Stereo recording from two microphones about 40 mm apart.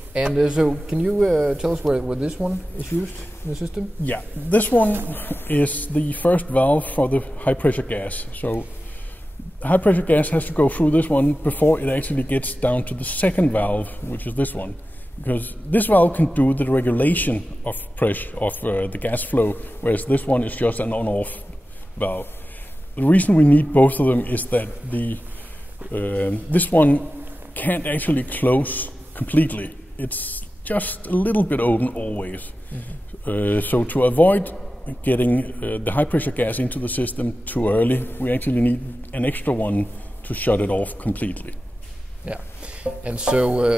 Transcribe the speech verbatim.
And uh, so, can you uh, tell us where, where this one is used in the system? Yeah, this one is the first valve for the high pressure gas. So, high pressure gas has to go through this one before it actually gets down to the second valve, which is this one. Because this valve can do the regulation of pressure of uh, the gas flow, whereas this one is just an on-off valve. The reason we need both of them is that the uh, this one can't actually close completely. It's just a little bit open always. Mm-hmm. uh, so to avoid getting uh, the high pressure gas into the system too early, we actually need an extra one to shut it off completely. Yeah, and so uh,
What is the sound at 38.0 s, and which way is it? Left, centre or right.
Speech, left.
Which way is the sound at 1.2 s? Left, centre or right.
Centre.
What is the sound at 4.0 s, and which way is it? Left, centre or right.
A man's voice, left.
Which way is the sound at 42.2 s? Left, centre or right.
Right.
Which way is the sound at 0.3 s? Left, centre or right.
Centre.